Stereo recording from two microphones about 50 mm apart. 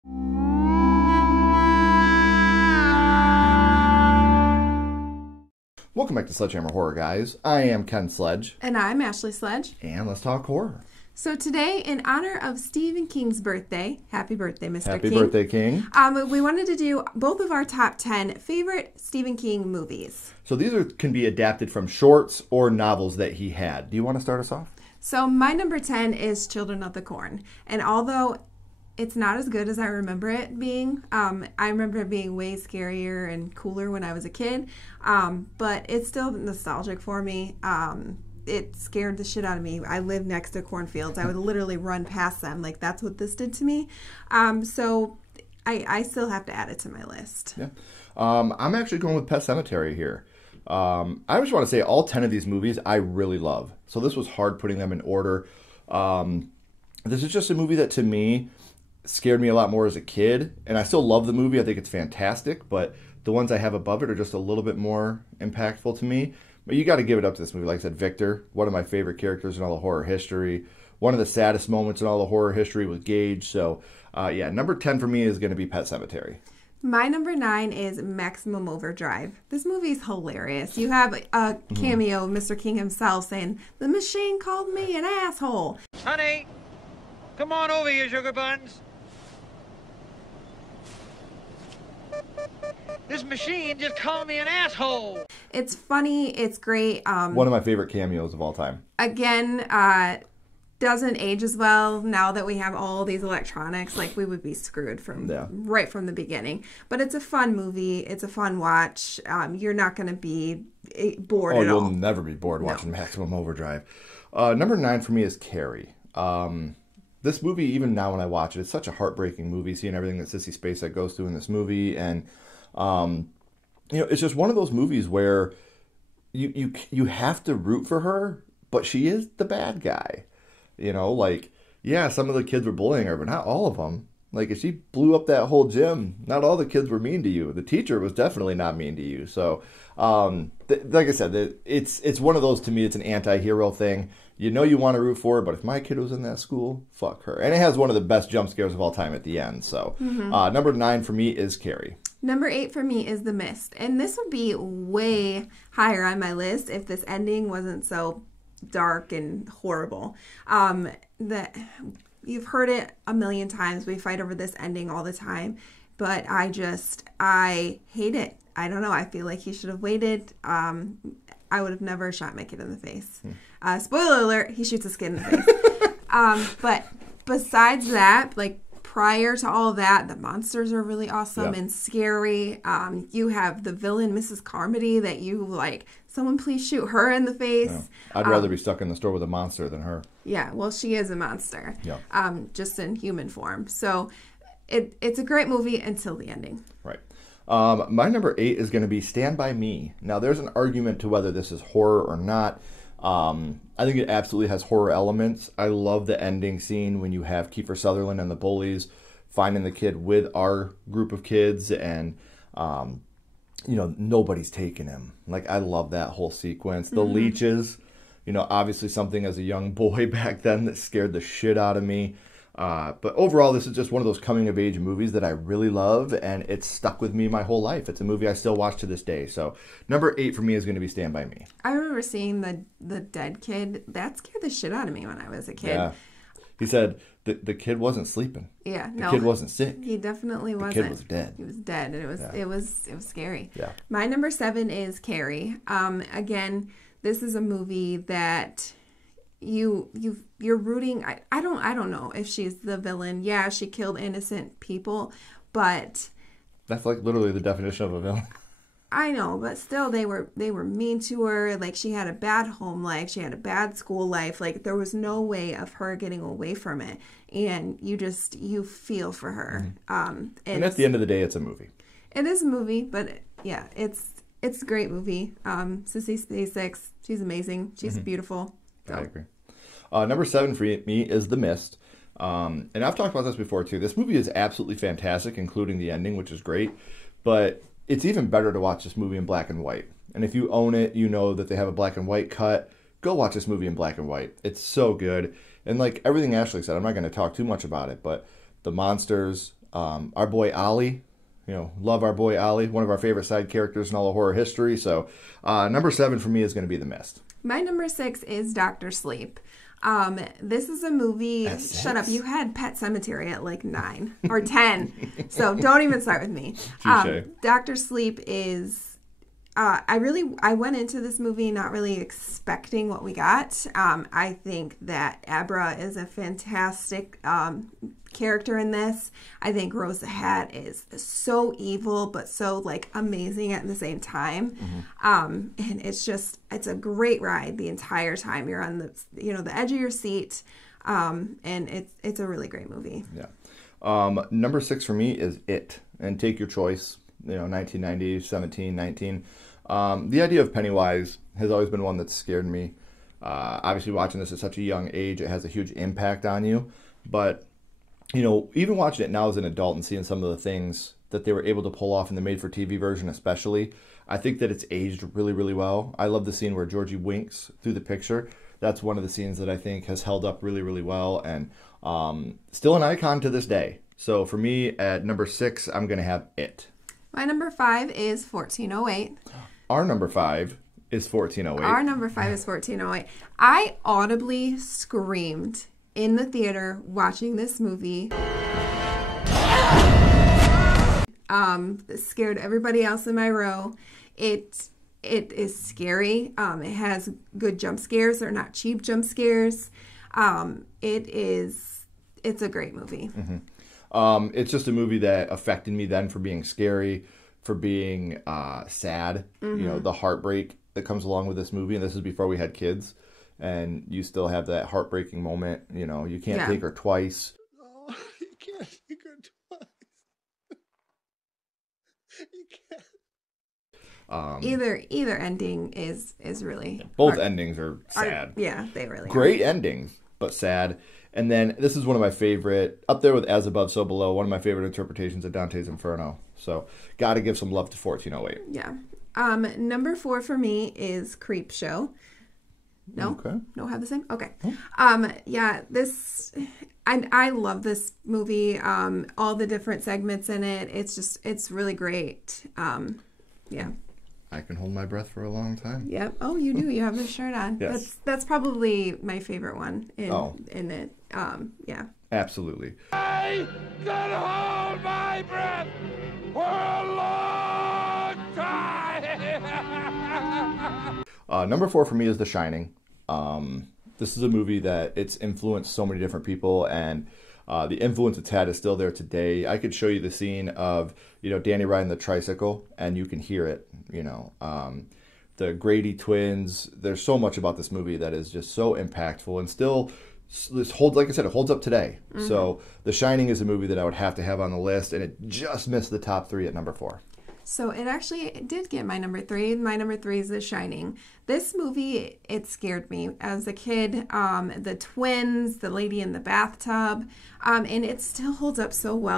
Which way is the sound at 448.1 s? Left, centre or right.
Left.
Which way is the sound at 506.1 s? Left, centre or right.
Centre.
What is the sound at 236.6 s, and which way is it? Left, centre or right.
Speech, right.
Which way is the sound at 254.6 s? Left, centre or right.
Centre.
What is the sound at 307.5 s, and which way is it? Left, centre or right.
A woman's voice, left.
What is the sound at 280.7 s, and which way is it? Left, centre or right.
Speech, right.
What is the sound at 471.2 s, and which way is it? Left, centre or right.
Speech, right.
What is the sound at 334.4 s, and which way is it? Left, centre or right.
Speech, left.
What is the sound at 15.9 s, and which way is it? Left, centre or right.
Speech, centre.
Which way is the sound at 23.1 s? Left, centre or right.
Right.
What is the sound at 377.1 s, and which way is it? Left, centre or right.
Speech, left.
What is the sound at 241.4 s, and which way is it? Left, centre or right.
Speech, centre.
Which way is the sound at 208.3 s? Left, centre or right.
Right.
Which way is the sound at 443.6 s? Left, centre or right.
Centre.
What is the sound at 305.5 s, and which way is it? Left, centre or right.
Speech, right.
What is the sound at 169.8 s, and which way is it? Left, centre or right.
Speech, left.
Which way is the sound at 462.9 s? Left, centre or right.
Centre.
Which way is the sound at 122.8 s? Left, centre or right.
Right.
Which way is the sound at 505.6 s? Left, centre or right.
Left.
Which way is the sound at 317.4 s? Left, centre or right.
Left.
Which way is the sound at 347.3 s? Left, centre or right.
Right.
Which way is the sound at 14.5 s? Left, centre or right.
Left.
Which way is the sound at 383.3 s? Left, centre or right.
Centre.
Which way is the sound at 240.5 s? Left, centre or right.
Right.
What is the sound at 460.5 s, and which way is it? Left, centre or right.
Speech, left.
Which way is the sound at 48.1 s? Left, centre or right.
Right.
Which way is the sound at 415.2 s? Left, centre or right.
Right.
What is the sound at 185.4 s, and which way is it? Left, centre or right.
Speech, centre.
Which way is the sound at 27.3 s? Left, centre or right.
Centre.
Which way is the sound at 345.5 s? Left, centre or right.
Right.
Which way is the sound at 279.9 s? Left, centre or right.
Right.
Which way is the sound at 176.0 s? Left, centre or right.
Centre.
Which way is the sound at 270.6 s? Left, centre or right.
Right.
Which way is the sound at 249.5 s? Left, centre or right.
Left.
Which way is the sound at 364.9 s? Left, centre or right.
Right.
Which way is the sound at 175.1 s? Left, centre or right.
Right.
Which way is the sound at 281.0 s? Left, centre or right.
Right.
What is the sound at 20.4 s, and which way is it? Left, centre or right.
Speech, right.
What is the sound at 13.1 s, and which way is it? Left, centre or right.
Speech, centre.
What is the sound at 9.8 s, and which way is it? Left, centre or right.
Speech, right.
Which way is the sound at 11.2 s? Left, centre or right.
Centre.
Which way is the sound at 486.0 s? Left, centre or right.
Right.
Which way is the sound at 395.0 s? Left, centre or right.
Left.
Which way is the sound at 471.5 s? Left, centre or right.
Right.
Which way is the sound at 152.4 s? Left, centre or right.
Centre.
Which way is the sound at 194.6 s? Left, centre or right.
Left.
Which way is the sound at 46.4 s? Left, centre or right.
Centre.